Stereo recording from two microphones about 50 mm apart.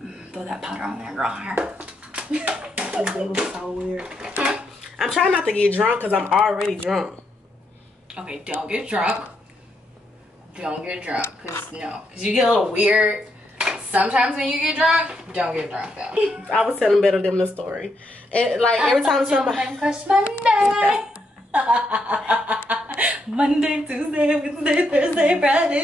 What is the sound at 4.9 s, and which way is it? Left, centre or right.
Speech, centre.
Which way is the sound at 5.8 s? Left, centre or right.
Right.